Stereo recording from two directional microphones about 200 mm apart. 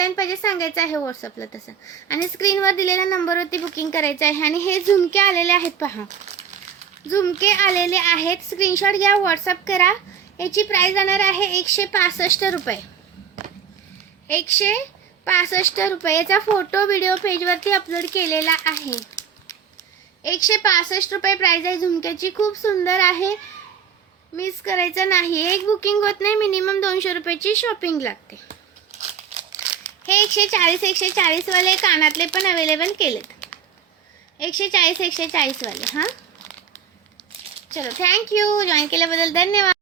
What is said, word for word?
Time पाहिजे सांगायचं आहे व्हॉट्सअपला तसं. आणि स्क्रीनवर दिलेल्या नंबरवरती बुकिंग करायचं आहे. आणि हे झुमके आलेले आहेत पहा, झुमके आलेले आहेत. स्क्रीनशॉट घ्या, व्हॉट्सअप करा. याची प्राइस जाणार आहे एकशे पासष्ट रुपये. एकशे पासष्ट रुपये. याचा फोटो व्हिडिओ पेजवरती अपलोड केलेला आहे. एकशे पासष्ट रुपये प्राइस आहे झुमक्याची. खूप सुंदर आहे, मिस करायचं नाही. एक बुकिंग होत नाही, मिनिमम दोनशे रुपयाची शॉपिंग लागते. हे एकशे चाळीस एकशे चाळीस वाले कानातले पण अवेलेबल केलेत. एकशे चाळीस एकशे चाळीस वाले. हां चलो, थँक्यू. जॉईन केल्याबद्दल धन्यवाद.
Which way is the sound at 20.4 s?
20° left (ahead or behind).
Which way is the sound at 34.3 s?
20° left (ahead or behind).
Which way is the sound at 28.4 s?
35° right (ahead or behind).